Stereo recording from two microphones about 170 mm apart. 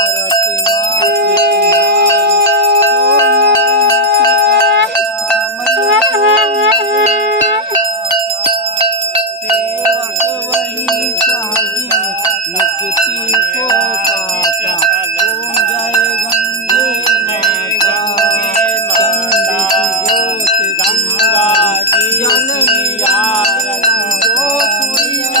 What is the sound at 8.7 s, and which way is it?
Music, 35° right (ahead or behind).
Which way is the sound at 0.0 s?
25° left (ahead or behind).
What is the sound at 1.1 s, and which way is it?
Music, 75° right (ahead or behind).